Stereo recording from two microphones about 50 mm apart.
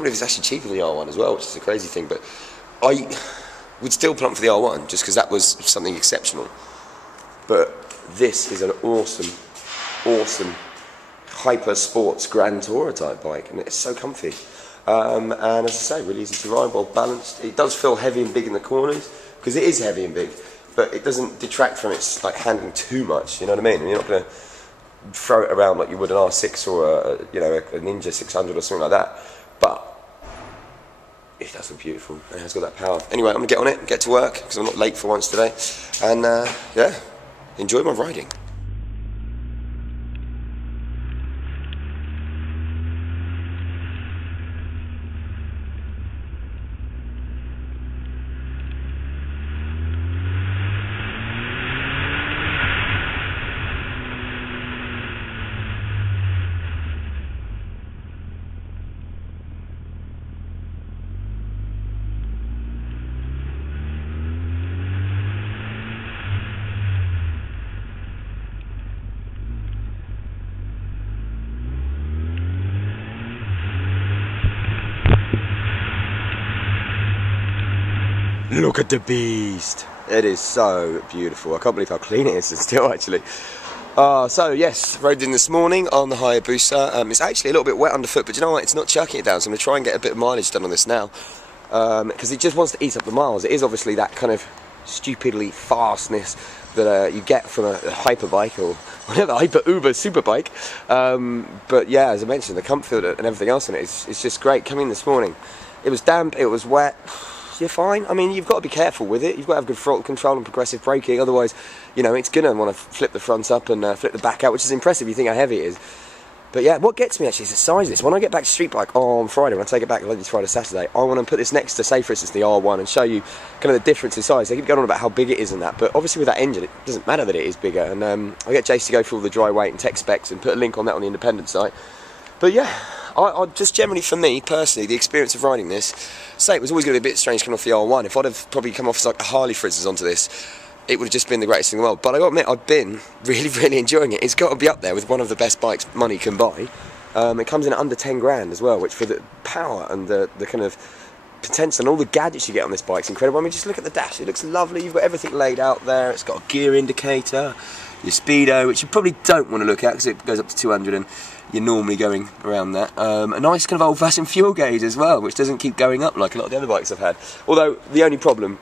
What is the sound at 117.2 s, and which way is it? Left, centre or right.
Speech, right.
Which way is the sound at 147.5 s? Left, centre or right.
Centre.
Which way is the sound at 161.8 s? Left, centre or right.
Centre.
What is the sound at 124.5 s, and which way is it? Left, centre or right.
Speech, centre.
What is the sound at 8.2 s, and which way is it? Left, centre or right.
Speech, centre.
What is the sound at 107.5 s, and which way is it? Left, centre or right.
Speech, centre.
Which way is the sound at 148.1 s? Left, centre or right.
Centre.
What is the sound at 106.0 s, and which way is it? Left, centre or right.
Speech, centre.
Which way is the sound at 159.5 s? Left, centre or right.
Centre.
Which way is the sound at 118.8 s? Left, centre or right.
Centre.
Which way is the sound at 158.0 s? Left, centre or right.
Centre.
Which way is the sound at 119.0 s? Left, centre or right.
Centre.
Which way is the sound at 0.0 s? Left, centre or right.
Centre.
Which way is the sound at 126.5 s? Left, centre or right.
Centre.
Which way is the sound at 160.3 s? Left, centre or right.
Left.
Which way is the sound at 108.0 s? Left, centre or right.
Centre.